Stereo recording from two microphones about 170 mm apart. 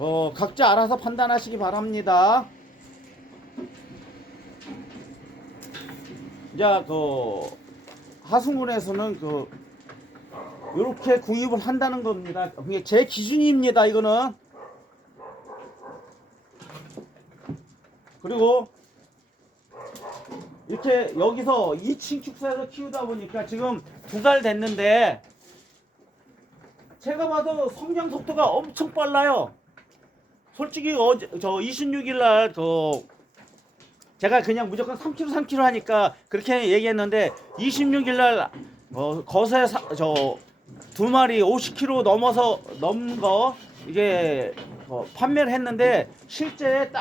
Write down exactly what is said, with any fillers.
어, 각자 알아서 판단하시기 바랍니다. 자, 그 하수문에서는 그 이렇게 구입을 한다는 겁니다. 제 기준입니다. 이거는. 그리고 이렇게 여기서 이 층 축사에서 키우다 보니까 지금 두 달 됐는데 제가 봐도 성장 속도가 엄청 빨라요. 솔직히 어제 저 이십육 일 날 그 제가 그냥 무조건 삼 킬로그램 삼 킬로그램 하니까 그렇게 얘기했는데 이십육 일 날 어, 거세 저 두 마리 오십 킬로그램 넘어서 넘은 거 이게 어, 판매를 했는데 실제 딱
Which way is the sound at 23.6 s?
5° left (ahead or behind).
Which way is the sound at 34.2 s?
Centre (ahead or behind).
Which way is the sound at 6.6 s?
30° left (ahead or behind).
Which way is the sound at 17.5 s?
20° right (ahead or behind).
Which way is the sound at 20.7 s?
30° left (ahead or behind).